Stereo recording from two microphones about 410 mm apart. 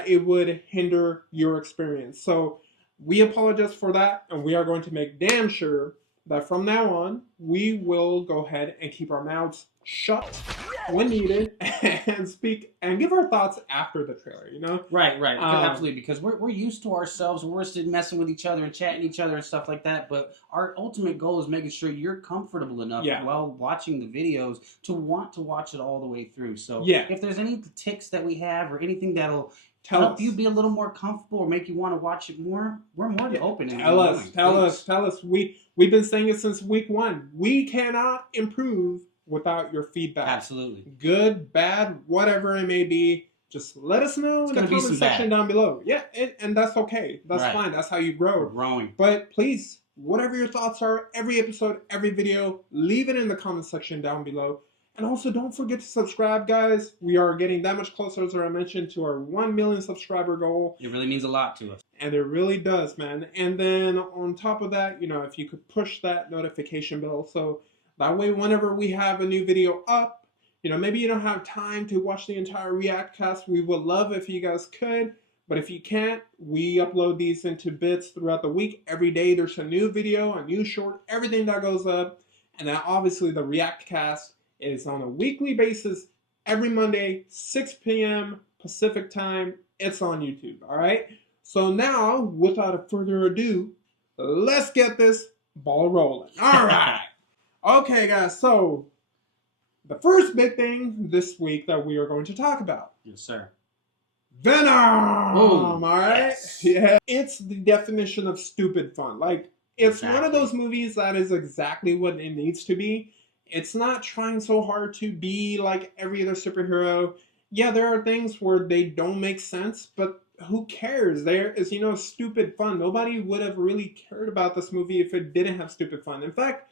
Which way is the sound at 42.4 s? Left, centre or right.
Left.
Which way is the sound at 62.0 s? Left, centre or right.
Left.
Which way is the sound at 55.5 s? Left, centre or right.
Left.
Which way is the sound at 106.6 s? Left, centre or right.
Left.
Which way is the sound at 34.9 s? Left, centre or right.
Left.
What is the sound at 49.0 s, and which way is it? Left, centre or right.
Speech, centre.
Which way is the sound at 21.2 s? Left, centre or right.
Right.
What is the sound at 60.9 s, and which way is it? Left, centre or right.
Speech, right.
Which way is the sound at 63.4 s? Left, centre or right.
Left.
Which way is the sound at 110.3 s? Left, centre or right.
Left.